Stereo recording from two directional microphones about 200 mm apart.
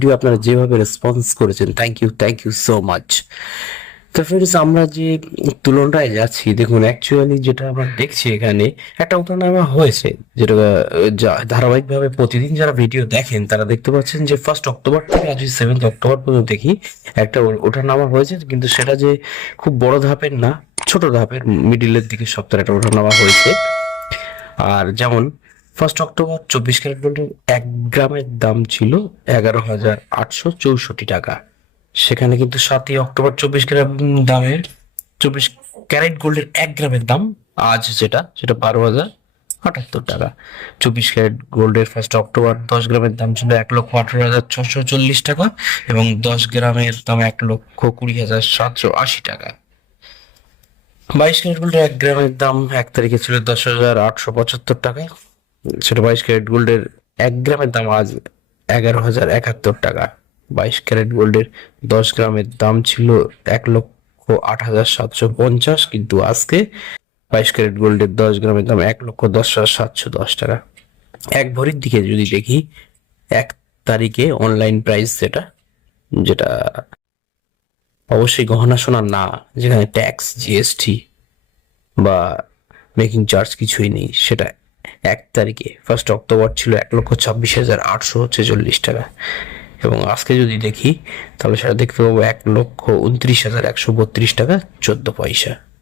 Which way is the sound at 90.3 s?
45° left (ahead or behind).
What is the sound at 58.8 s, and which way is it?
Speech, 35° left (ahead or behind).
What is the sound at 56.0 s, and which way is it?
Speech, 40° left (ahead or behind).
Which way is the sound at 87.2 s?
40° left (ahead or behind).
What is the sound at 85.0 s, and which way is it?
Speech, 30° left (ahead or behind).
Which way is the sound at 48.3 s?
40° left (ahead or behind).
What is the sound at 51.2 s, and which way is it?
Speech, 35° left (ahead or behind).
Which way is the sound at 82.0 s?
30° left (ahead or behind).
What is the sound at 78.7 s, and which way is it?
Speech, 30° left (ahead or behind).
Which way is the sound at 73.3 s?
35° left (ahead or behind).